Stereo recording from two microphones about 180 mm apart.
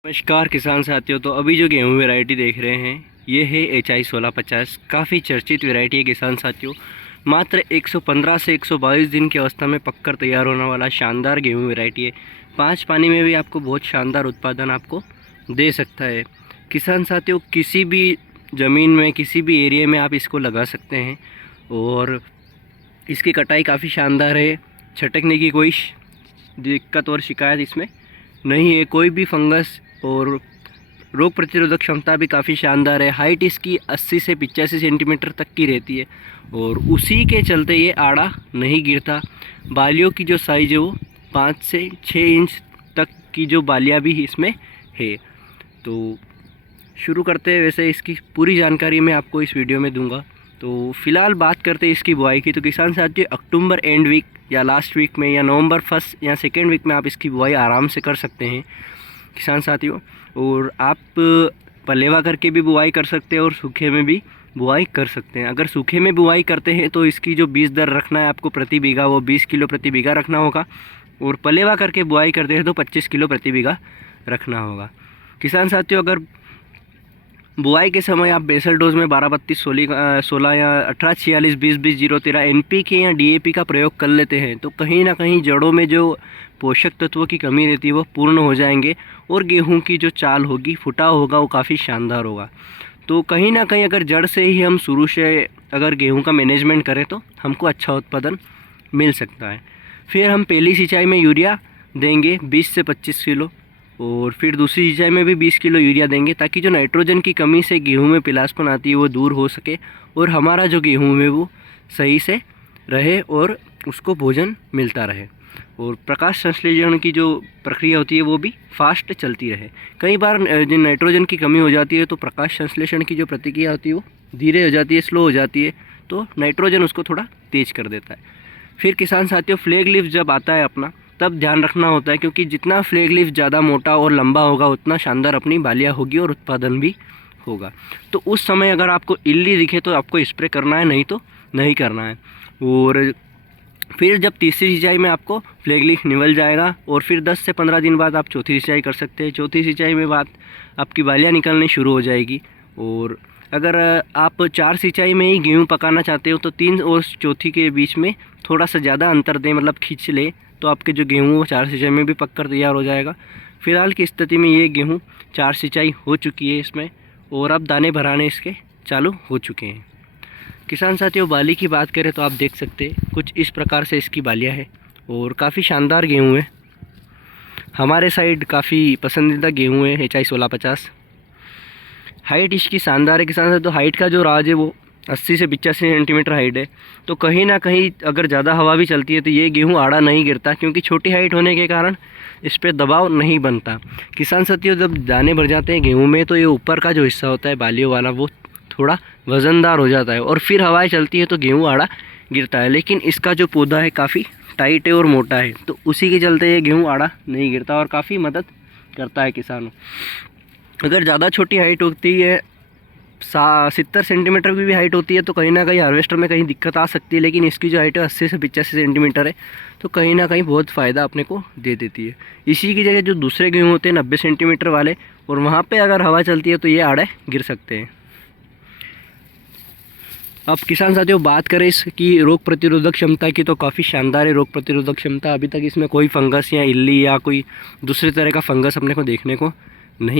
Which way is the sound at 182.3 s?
15° left (ahead or behind).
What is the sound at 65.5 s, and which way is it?
Speech, 20° left (ahead or behind).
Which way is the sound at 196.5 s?
15° left (ahead or behind).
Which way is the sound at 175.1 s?
30° left (ahead or behind).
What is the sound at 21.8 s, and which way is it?
Speech, 30° left (ahead or behind).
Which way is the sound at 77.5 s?
20° left (ahead or behind).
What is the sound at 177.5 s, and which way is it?
Speech, 15° left (ahead or behind).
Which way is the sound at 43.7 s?
25° left (ahead or behind).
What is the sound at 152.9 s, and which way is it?
Speech, 25° left (ahead or behind).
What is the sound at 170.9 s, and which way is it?
Speech, 25° left (ahead or behind).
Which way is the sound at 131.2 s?
20° left (ahead or behind).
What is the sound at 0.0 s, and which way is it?
Speech, 25° left (ahead or behind).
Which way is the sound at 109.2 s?
25° left (ahead or behind).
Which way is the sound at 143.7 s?
30° left (ahead or behind).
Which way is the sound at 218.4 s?
20° left (ahead or behind).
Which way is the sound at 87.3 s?
20° left (ahead or behind).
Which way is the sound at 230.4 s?
35° left (ahead or behind).